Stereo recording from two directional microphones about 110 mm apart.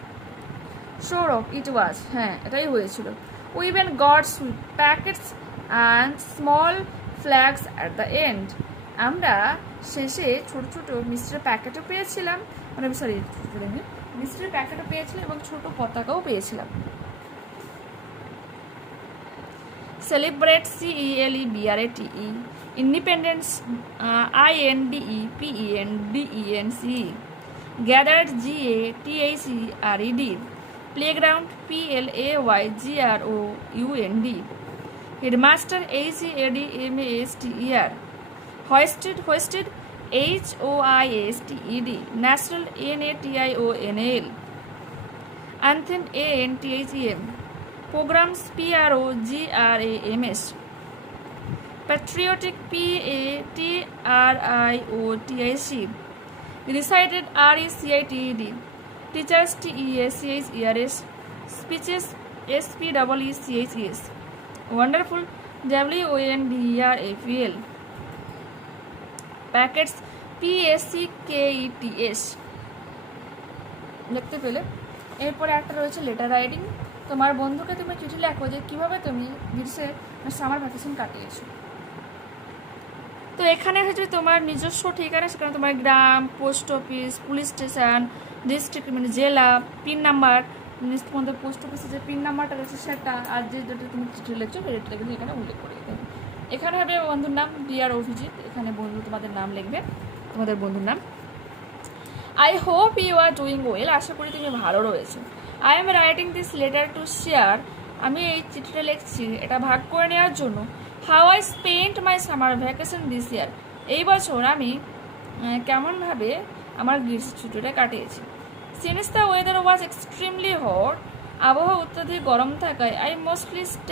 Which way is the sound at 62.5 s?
75° right (ahead or behind).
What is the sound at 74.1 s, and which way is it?
A woman's voice, 45° right (ahead or behind).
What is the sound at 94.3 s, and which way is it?
A woman's voice, 40° right (ahead or behind).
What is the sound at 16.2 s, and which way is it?
Speech, 35° right (ahead or behind).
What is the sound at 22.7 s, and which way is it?
A woman's voice, 85° right.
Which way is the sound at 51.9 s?
80° right.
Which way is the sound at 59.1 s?
90° right.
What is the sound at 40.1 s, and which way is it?
A woman's voice, 75° right (ahead or behind).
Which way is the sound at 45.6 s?
75° right (ahead or behind).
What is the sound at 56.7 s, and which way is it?
A woman's voice, 60° right (ahead or behind).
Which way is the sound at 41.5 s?
75° right (ahead or behind).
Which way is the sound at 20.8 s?
70° right (ahead or behind).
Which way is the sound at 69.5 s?
75° right (ahead or behind).